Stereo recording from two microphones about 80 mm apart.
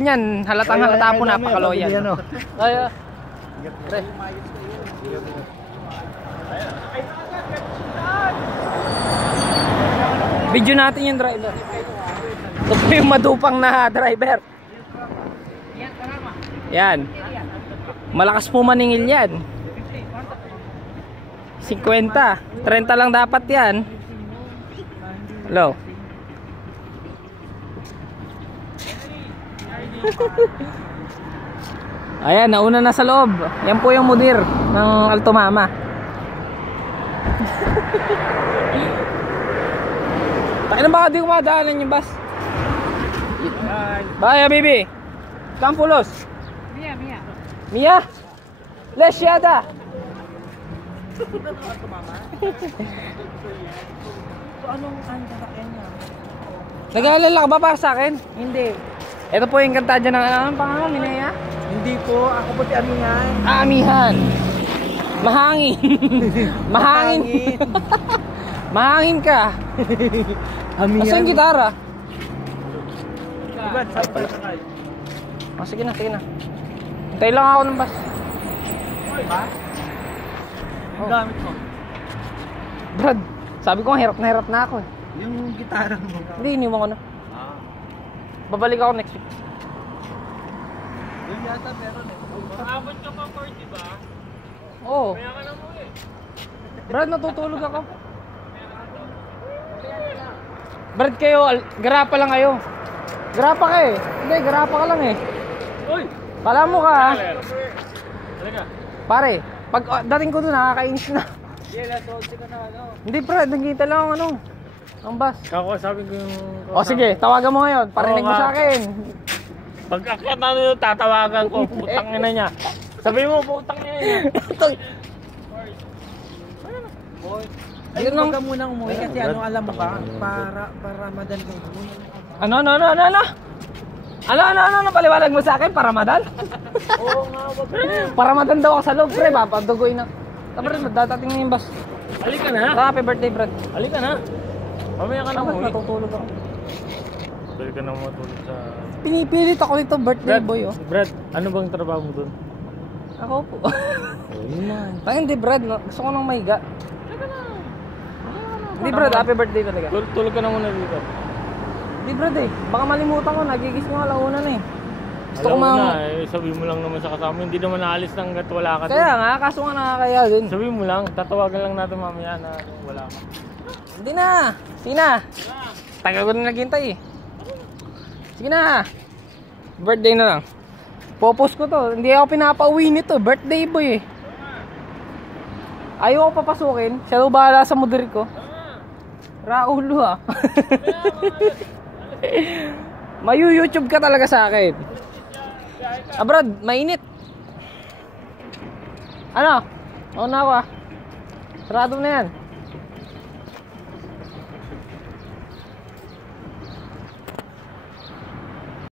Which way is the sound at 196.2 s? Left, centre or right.
Right.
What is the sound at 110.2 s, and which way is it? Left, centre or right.
A woman's voice, right.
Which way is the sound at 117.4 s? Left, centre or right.
Right.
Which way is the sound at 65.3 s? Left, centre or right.
Right.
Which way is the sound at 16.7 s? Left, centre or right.
Right.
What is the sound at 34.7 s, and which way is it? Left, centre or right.
Speech, right.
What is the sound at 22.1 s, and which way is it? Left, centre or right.
Speech, right.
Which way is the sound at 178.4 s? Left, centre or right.
Right.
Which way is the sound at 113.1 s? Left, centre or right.
Right.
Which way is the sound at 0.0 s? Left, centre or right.
Centre.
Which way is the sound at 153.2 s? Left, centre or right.
Right.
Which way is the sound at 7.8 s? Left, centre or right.
Centre.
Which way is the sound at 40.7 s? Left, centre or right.
Right.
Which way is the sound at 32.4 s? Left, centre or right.
Right.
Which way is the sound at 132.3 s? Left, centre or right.
Right.